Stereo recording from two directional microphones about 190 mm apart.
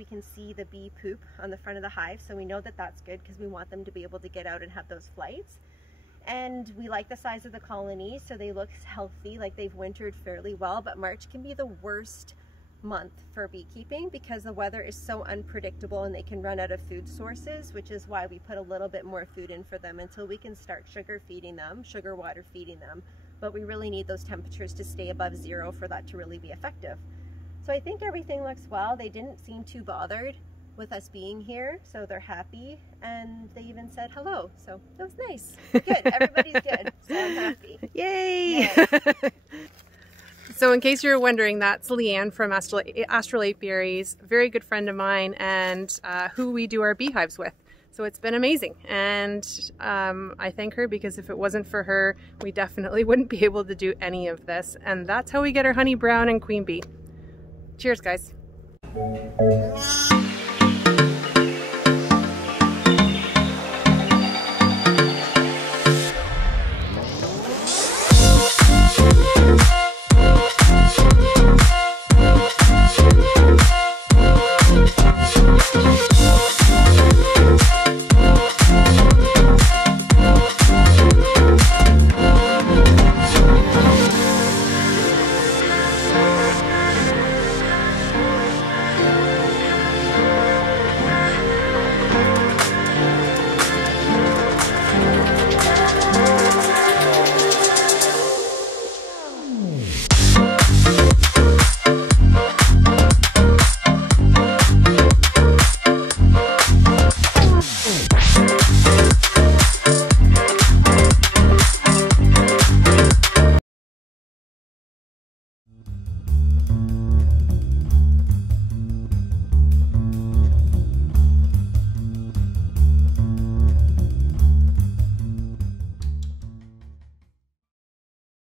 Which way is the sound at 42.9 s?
Centre (ahead or behind).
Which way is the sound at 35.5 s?
Centre (ahead or behind).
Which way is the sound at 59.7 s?
15° right (ahead or behind).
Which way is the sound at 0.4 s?
10° right (ahead or behind).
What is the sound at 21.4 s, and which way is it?
A woman's voice, 20° right (ahead or behind).